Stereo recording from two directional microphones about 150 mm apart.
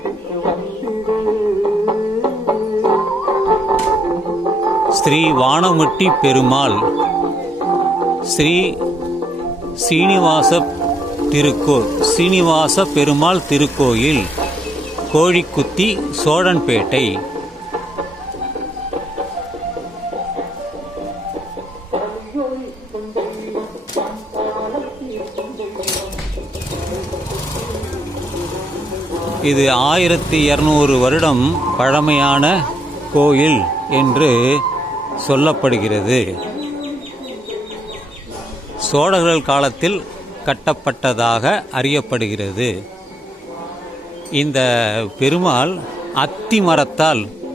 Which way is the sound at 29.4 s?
Centre (ahead or behind).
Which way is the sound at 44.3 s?
5° left (ahead or behind).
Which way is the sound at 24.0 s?
40° right (ahead or behind).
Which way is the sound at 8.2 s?
Centre (ahead or behind).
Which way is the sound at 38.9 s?
5° right (ahead or behind).